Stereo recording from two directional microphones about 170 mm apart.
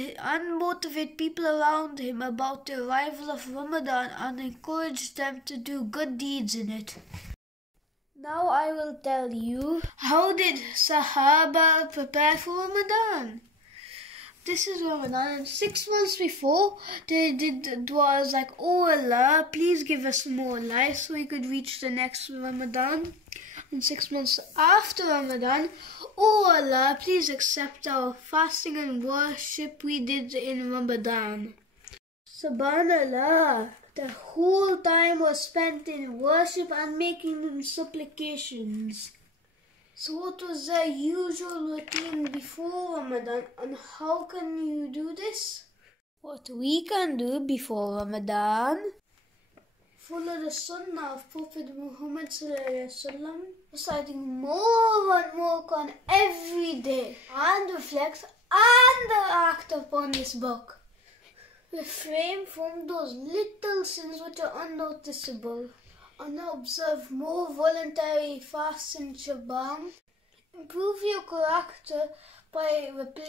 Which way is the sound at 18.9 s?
50° right (ahead or behind).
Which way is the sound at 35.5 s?
45° right (ahead or behind).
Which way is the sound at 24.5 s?
70° right (ahead or behind).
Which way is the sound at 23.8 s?
55° right (ahead or behind).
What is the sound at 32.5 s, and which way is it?
Speech, 45° right (ahead or behind).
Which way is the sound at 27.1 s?
55° right (ahead or behind).